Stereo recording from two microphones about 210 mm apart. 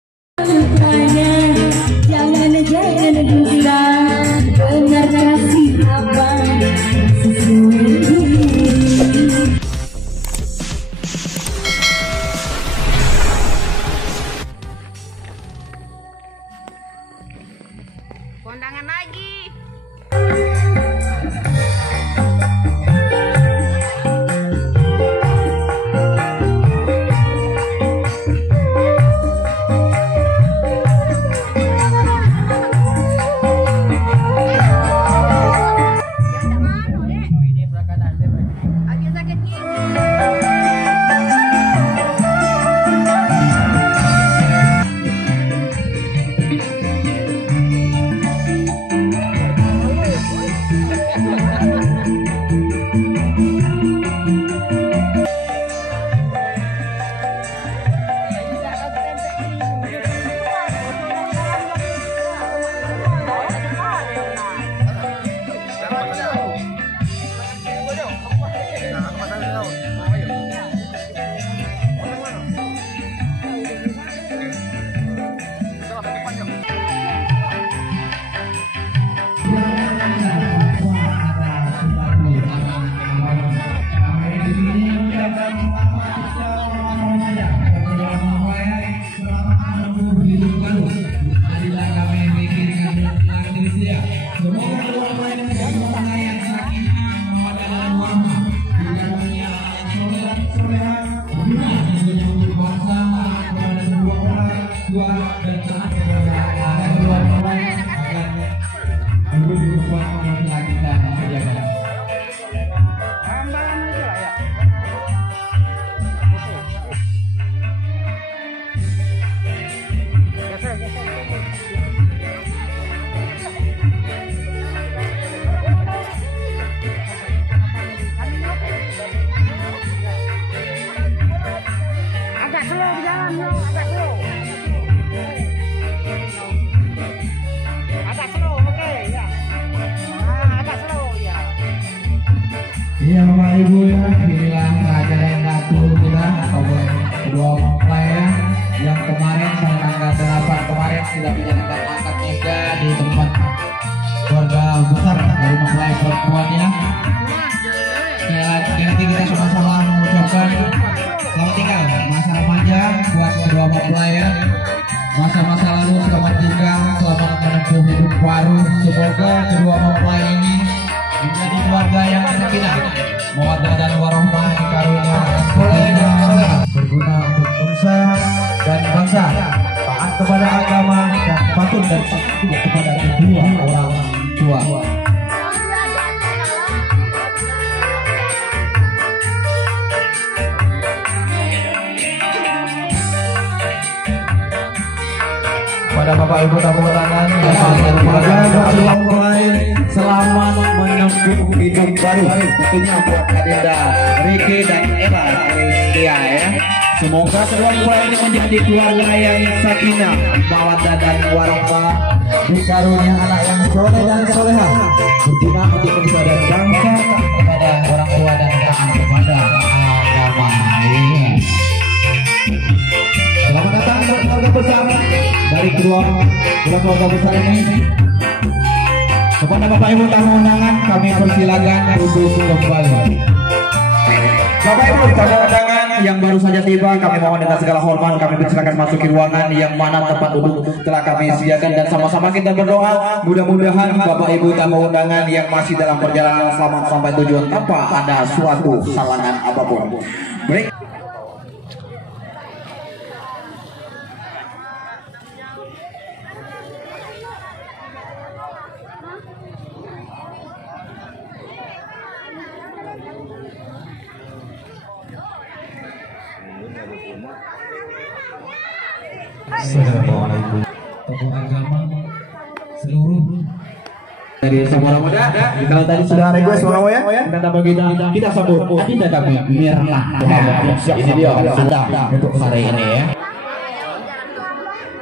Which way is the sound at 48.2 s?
50° right (ahead or behind).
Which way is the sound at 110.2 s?
35° right (ahead or behind).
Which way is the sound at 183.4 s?
35° right (ahead or behind).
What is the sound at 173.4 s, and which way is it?
Music, 25° left (ahead or behind).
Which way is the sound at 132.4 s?
55° left (ahead or behind).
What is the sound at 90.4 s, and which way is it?
Music, 50° right (ahead or behind).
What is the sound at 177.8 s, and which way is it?
Music, 20° left (ahead or behind).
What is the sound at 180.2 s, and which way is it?
Speech, 5° left (ahead or behind).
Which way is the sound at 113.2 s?
40° right (ahead or behind).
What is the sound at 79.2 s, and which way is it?
Music, 40° right (ahead or behind).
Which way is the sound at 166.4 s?
55° left (ahead or behind).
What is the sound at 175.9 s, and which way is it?
Music, 20° left (ahead or behind).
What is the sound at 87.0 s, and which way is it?
Music, 40° right (ahead or behind).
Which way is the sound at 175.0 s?
15° left (ahead or behind).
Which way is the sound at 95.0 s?
50° right (ahead or behind).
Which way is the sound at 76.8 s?
40° right (ahead or behind).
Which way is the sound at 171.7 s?
40° left (ahead or behind).